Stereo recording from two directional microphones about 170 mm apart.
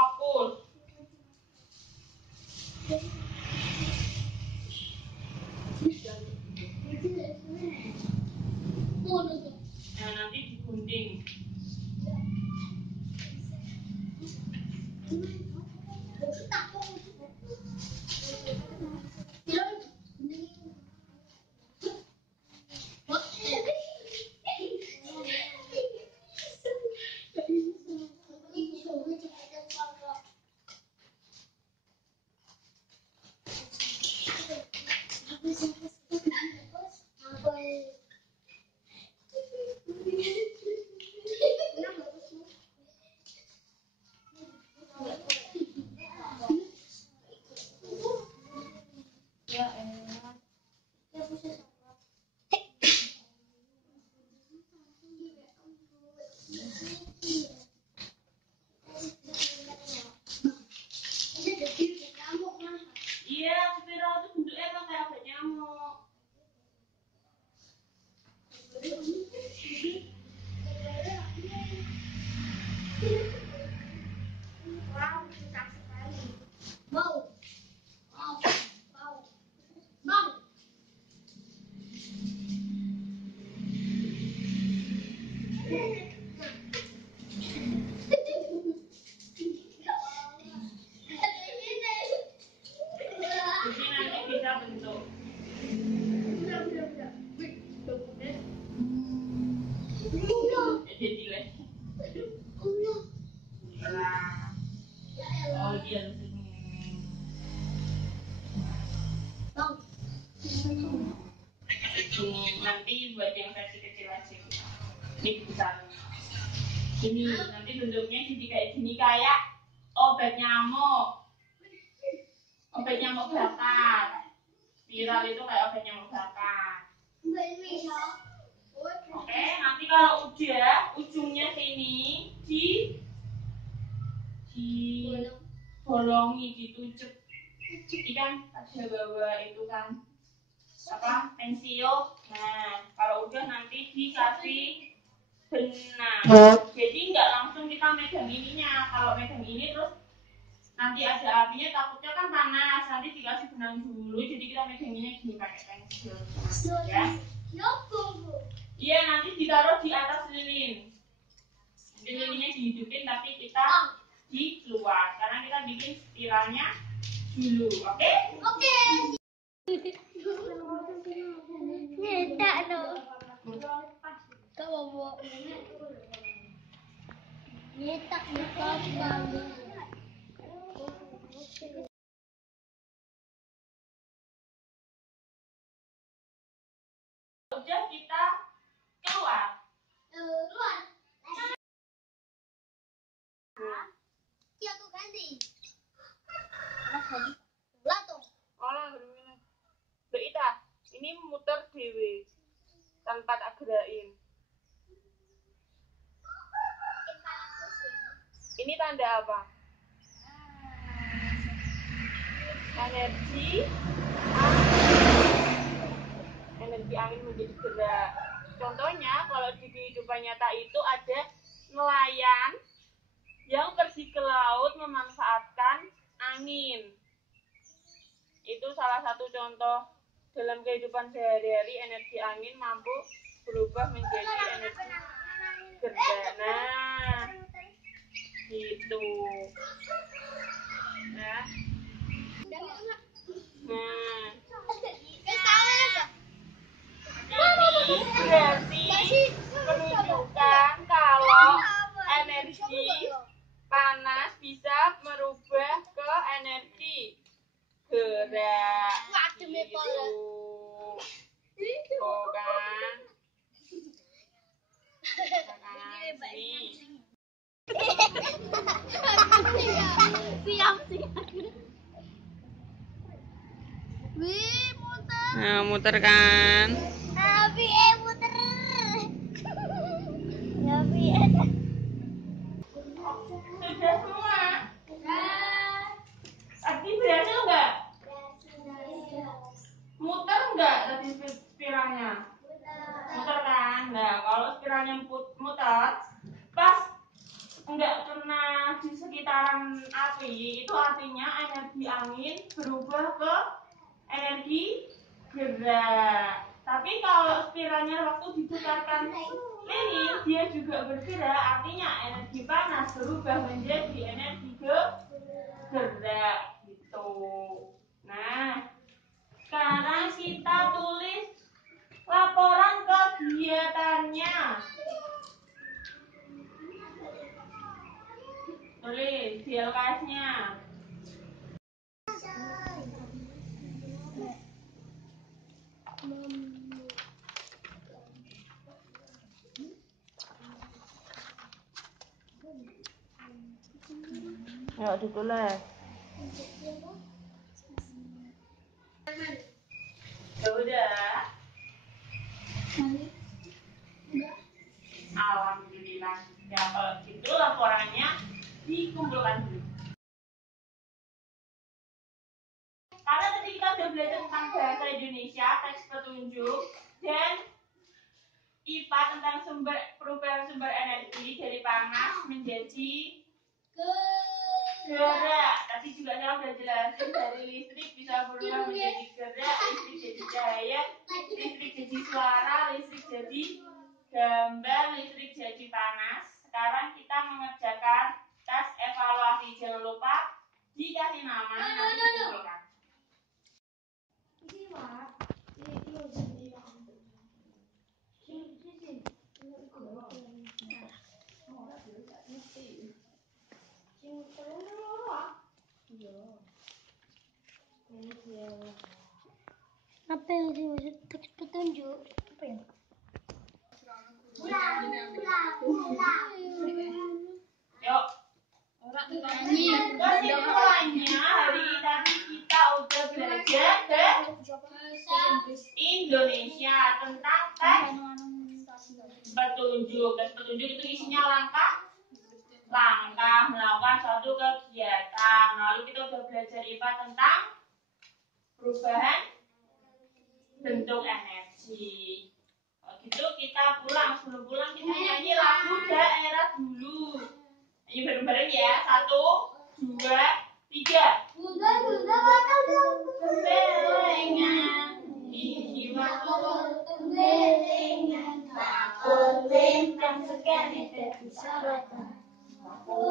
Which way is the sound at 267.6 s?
5° right (ahead or behind).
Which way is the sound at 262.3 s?
Centre (ahead or behind).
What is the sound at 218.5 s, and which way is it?
A woman's voice, 10° right (ahead or behind).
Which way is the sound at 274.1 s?
Centre (ahead or behind).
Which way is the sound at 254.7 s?
5° right (ahead or behind).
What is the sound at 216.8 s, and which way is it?
A woman's voice, 10° right (ahead or behind).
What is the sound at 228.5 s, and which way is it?
A woman's voice, 10° right (ahead or behind).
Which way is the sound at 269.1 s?
30° right (ahead or behind).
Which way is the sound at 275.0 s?
Centre (ahead or behind).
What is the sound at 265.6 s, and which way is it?
Music, centre (ahead or behind).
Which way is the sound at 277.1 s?
30° left (ahead or behind).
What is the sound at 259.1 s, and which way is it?
Hands, 40° right (ahead or behind).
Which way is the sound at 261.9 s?
10° left (ahead or behind).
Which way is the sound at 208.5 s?
10° right (ahead or behind).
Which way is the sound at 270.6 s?
5° right (ahead or behind).